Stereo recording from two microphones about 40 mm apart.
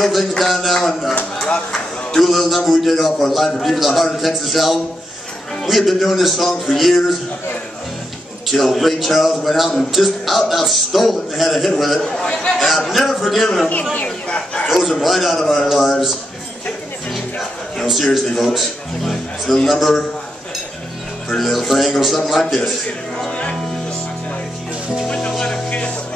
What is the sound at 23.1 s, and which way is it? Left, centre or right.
Music, left.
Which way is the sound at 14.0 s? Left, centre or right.
Left.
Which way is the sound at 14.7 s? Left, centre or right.
Centre.